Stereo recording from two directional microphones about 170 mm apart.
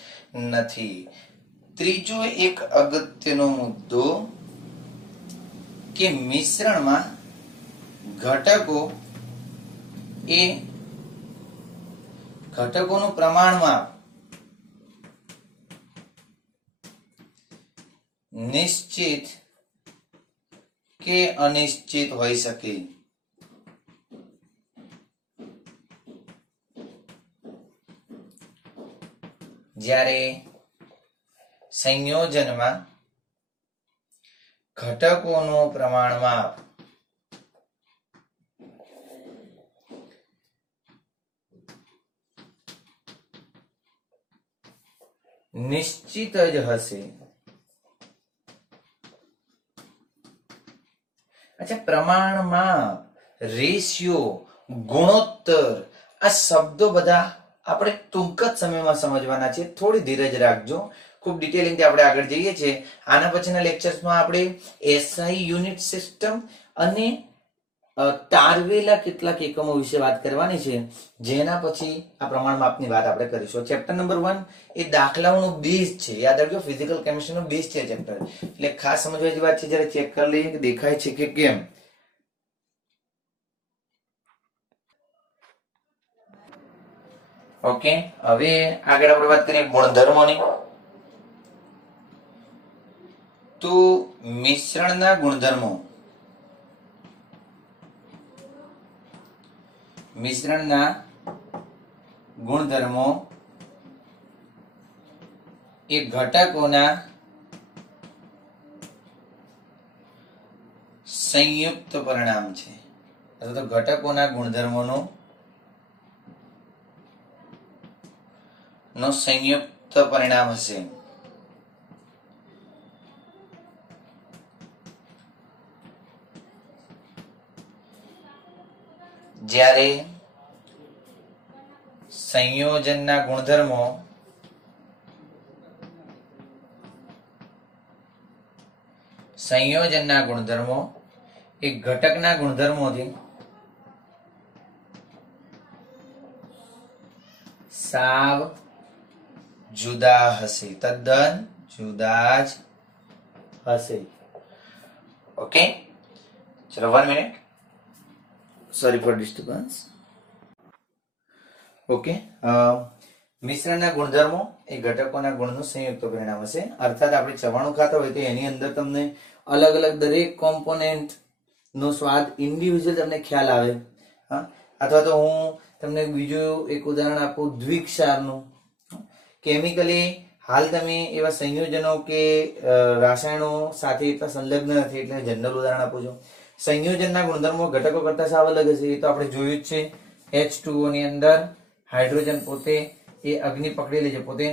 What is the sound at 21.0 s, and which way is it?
Speech, 25° left (ahead or behind).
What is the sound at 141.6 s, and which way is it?
A man's voice, 10° right (ahead or behind).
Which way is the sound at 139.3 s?
Centre (ahead or behind).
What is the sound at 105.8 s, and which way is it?
Speech, 25° left (ahead or behind).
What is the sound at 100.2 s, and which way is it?
Speech, 30° left (ahead or behind).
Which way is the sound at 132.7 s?
5° left (ahead or behind).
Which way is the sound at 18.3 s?
25° left (ahead or behind).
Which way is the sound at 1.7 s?
25° left (ahead or behind).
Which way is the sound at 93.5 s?
30° left (ahead or behind).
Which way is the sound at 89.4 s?
20° left (ahead or behind).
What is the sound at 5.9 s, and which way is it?
A woman's voice, 25° left (ahead or behind).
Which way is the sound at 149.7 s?
5° left (ahead or behind).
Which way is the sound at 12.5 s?
25° left (ahead or behind).